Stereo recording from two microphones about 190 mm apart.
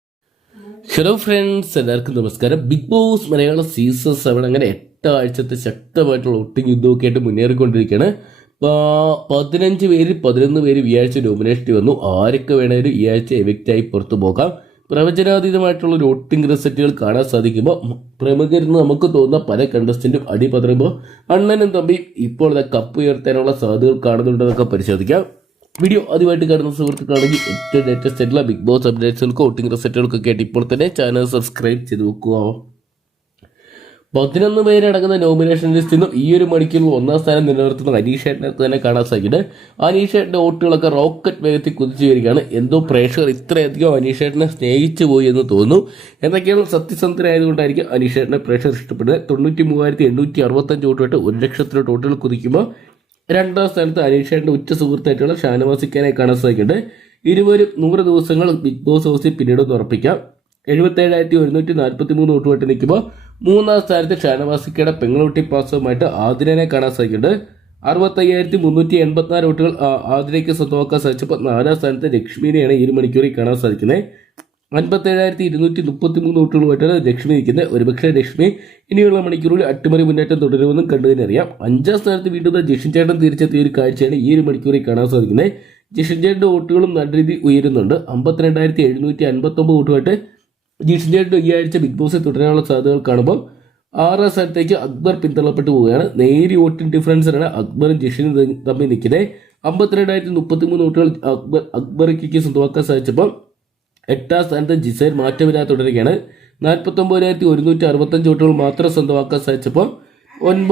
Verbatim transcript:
Hello friends, എല്ലാവർക്കും നമസ്കാരം. Big boss Malayalam season seven അങ്ങനെ എട്ടാഴ്ചത്തെ ശക്തമായിട്ടുള്ള ഒട്ടും യുദ്ധമൊക്കെ ആയിട്ട് മുന്നേറിക്കൊണ്ടിരിക്കുകയാണ്. ഇപ്പോൾ പതിനഞ്ച് പേര് പതിനൊന്ന് പേര് ഈ ആഴ്ച നോമിനേഷൻ വന്നു. ആരൊക്കെ വേണേലും ഈ ആഴ്ച എവിക്റ്റായി പുറത്തു പോകാം. പ്രവചനാതീതമായിട്ടുള്ള ഒരു വോട്ടിംഗ് റിസൾട്ടുകൾ കാണാൻ സാധിക്കുമ്പോൾ പ്രമുഖരെന്ന് നമുക്ക് തോന്നുന്ന പല കണ്ടസ്റ്റന്റും അടിപതറുമ്പോൾ അണ്ണനും തമ്പി ഇപ്പോൾ കപ്പ് ഉയർത്താനുള്ള സാധ്യതകൾ കാണുന്നുണ്ടെന്നൊക്കെ പരിശോധിക്കാം. വീഡിയോ ആദ്യമായിട്ട് കാണുന്ന സുഹൃത്തുക്കളാണെങ്കിൽ ഏറ്റവും ലേറ്റസ്റ്റ് ആയിട്ടുള്ള ബിഗ് ബോസ് അപ്ഡേറ്റ്സുകൾക്കും വോട്ടിംഗ് റിസൾട്ടുകൾക്കൊക്കെ ആയിട്ട് ഇപ്പോൾ തന്നെ ചാനൽ സബ്സ്ക്രൈബ് ചെയ്ത് വെക്കുക. പതിനൊന്ന് പേരടങ്ങുന്ന നോമിനേഷൻ ലിസ്റ്റിൽ നിന്നും ഈ ഒരു മണിക്കൂറിൽ ഒന്നാം സ്ഥാനം നിലനിർത്തുന്ന അനീഷേട്ടനെ തന്നെ കാണാൻ സാധിക്കുന്നത്. അനീഷേട്ടൻ്റെ വോട്ടുകളൊക്കെ റോക്കറ്റ് വേഗത്തിൽ കുതിച്ചു വരികയാണ്. എന്തോ പ്രേക്ഷകർ ഇത്രയധികം അനീഷേട്ടനെ സ്നേഹിച്ചു പോയി എന്ന് തോന്നുന്നു. എന്തൊക്കെയാണ് സത്യസന്ധനായതുകൊണ്ടായിരിക്കും അനീഷേട്ടനെ പ്രേക്ഷകർ ഇഷ്ടപ്പെടുന്നത്. തൊണ്ണൂറ്റി മൂവായിരത്തി എണ്ണൂറ്റി അറുപത്തഞ്ച് വോട്ടുമായിട്ട് ഒരു ലക്ഷത്തിലോട്ട് വോട്ടുകൾ കുതിക്കുമ്പോൾ രണ്ടാം സ്ഥാനത്ത് അനീഷേട്ടൻ്റെ ഉച്ച സുഹൃത്തായിട്ടുള്ള ഷാനവാസിക്കാനെ കാണാൻ സാധിക്കുന്നുണ്ട്. ഇരുവരും നൂറ് ദിവസങ്ങൾ ബിഗ് ബോസ് ഹൗസിൽ പിന്നീടൊന്ന് ഉറപ്പിക്കാം. എഴുപത്തേഴായിരത്തി ഒരുന്നൂറ്റി നാൽപ്പത്തി മൂന്ന് വോട്ടുമായിട്ട് നിൽക്കുമ്പോൾ മൂന്നാം സ്ഥാനത്ത് ഷാനവാസിക്കയുടെ പെങ്ങളൂട്ടി പാസവുമായിട്ട് ആതിരനെ കാണാൻ സാധിക്കുന്നുണ്ട്. അറുപത്തയ്യായിരത്തി മുന്നൂറ്റി എൺപത്തിനാല് വോട്ടുകൾ ആതിരയ്ക്ക് സ്വന്തമാക്കാൻ സാധിച്ചപ്പോൾ നാലാം സ്ഥാനത്ത് ലക്ഷ്മിനെയാണ് ഈ മണിക്കൂറിൽ കാണാൻ സാധിക്കുന്നത്. അൻപത്തേഴായിരത്തി ഇരുന്നൂറ്റി മുപ്പത്തി മൂന്ന് വോട്ടുകളുമായിട്ടാണ് ലക്ഷ്മി നിൽക്കുന്നത്. ഒരുപക്ഷെ ലക്ഷ്മി ഇനിയുള്ള മണിക്കൂറിൽ അട്ടിമറി മുന്നേറ്റം തുടരുമെന്നും കണ്ടുതന്നെറിയാം. അഞ്ചാം സ്ഥാനത്ത് വീണ്ടും ജിഷിൻ ചേട്ടൻ തിരിച്ചെത്തിയ ഒരു കാഴ്ചയാണ് ഈ ഒരു മണിക്കൂറിൽ കാണാൻ സാധിക്കുന്നത്. ജിഷിൻ ചേട്ടൻ്റെ വോട്ടുകളും നല്ല രീതിയിൽ ഉയരുന്നുണ്ട്. അമ്പത്തിരണ്ടായിരത്തി എഴുന്നൂറ്റി അൻപത്തൊമ്പത് വോട്ടുമായിട്ട് ജിഷിൻ ചേട്ടൻ ഈ ആഴ്ച ബിഗ് ബോസിൽ തുടരാനുള്ള സാധ്യതകൾ കാണുമ്പോൾ ആറാം സ്ഥാനത്തേക്ക് അക്ബർ പിന്തള്ളപ്പെട്ടു പോവുകയാണ്. നേരിയ വോട്ടിംഗ് ഡിഫറൻസിലാണ് അക്ബറും ജിഷിനും തമ്മിൽ നിൽക്കുന്നത്. അമ്പത്തിരണ്ടായിരത്തി മുപ്പത്തി മൂന്ന് വോട്ടുകൾ അക്ബർ അക്ബർക്ക് സ്വന്തമാക്കാൻ സാധിച്ചപ്പോൾ എട്ടാം സ്ഥാനത്ത് ജിസൈൽ മാറ്റമില്ലാതെ തുടരുകയാണ്. നാൽപ്പത്തി ഒമ്പതിനായിരത്തി ഒരുന്നൂറ്റി അറുപത്തഞ്ച് വോട്ടുകൾ മാത്രം സ്വന്തമാക്കാൻ സാധിച്ചപ്പോൾ ഒൻപത്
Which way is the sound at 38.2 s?
60° right (ahead or behind).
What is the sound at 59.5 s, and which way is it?
Speech, 65° right (ahead or behind).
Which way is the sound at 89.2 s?
60° right (ahead or behind).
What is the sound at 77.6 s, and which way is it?
Speech, centre (ahead or behind).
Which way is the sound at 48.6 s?
Centre (ahead or behind).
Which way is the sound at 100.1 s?
60° right (ahead or behind).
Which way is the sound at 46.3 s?
55° right (ahead or behind).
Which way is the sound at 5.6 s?
55° right (ahead or behind).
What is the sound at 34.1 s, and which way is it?
Speech, centre (ahead or behind).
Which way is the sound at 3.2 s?
55° right (ahead or behind).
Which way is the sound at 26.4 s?
Centre (ahead or behind).